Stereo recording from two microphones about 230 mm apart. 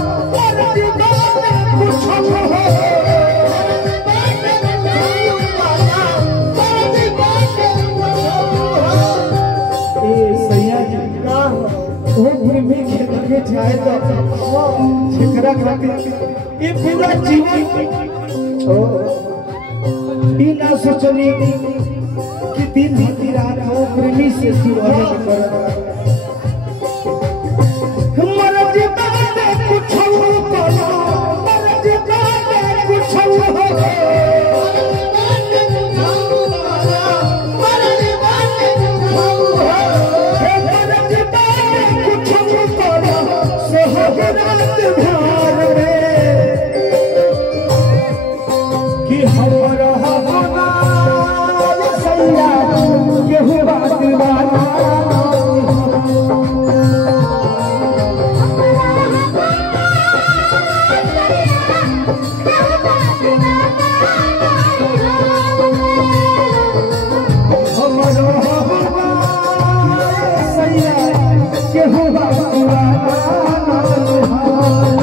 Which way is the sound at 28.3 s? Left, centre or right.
Right.